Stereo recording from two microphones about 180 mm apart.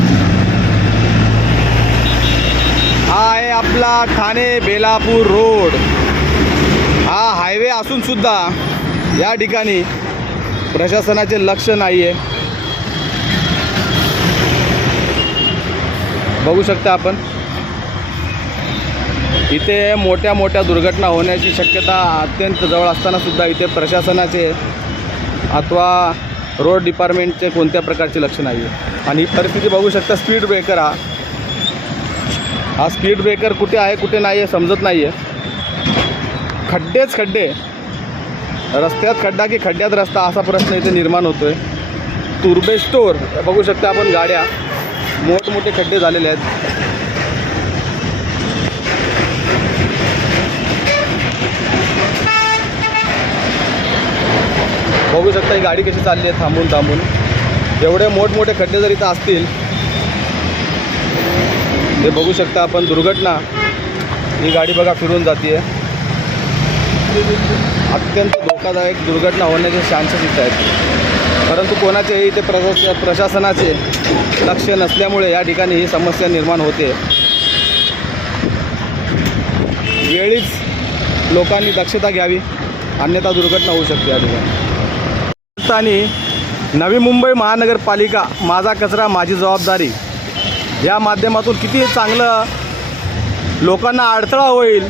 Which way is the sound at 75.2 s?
35° left (ahead or behind).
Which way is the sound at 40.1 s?
20° left (ahead or behind).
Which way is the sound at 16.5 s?
10° left (ahead or behind).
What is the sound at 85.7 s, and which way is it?
A man's voice, 15° left (ahead or behind).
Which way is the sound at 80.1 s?
35° left (ahead or behind).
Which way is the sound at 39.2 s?
35° left (ahead or behind).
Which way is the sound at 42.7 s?
20° left (ahead or behind).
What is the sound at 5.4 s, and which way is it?
Speech, 15° left (ahead or behind).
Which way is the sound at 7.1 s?
15° left (ahead or behind).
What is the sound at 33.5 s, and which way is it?
Speech, 5° left (ahead or behind).